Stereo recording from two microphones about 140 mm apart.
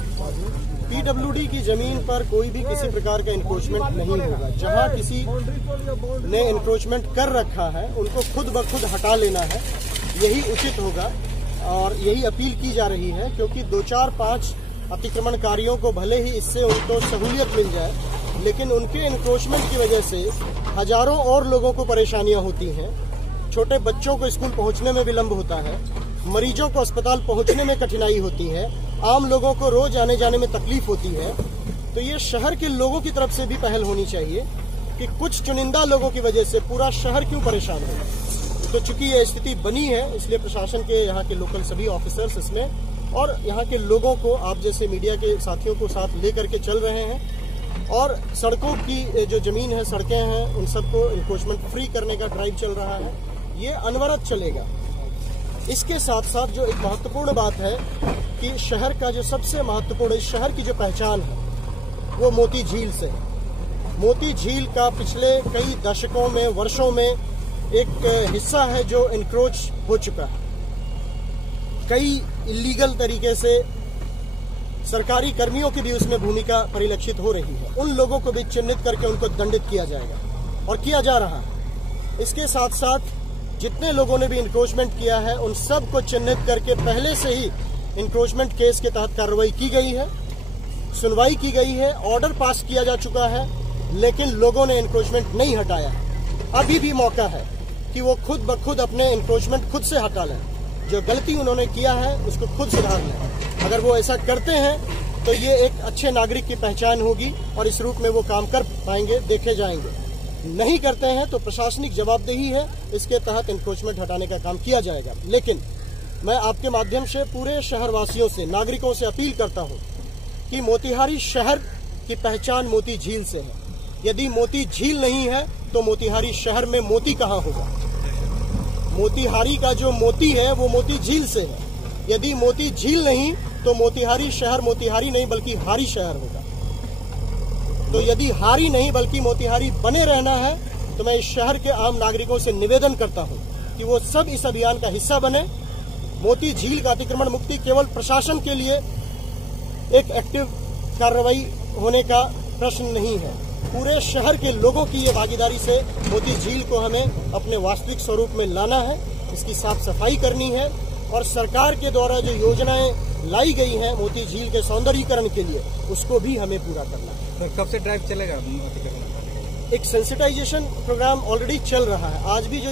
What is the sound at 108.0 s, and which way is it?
Speech, 40° left (ahead or behind).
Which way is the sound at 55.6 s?
45° left (ahead or behind).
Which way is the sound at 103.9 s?
45° left (ahead or behind).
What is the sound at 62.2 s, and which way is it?
Speech, 40° left (ahead or behind).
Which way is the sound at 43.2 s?
40° left (ahead or behind).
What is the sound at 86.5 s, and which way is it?
Speech, 40° left (ahead or behind).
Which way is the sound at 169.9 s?
45° left (ahead or behind).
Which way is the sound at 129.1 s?
40° left (ahead or behind).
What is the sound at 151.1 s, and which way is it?
Speech, 45° left (ahead or behind).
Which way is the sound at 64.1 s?
40° left (ahead or behind).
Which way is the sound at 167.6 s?
90° left.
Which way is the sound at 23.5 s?
40° left (ahead or behind).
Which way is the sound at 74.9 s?
40° left (ahead or behind).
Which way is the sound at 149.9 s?
45° left (ahead or behind).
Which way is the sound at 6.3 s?
45° left (ahead or behind).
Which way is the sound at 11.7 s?
45° left (ahead or behind).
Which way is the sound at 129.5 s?
45° left (ahead or behind).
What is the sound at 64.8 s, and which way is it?
Speech, 40° left (ahead or behind).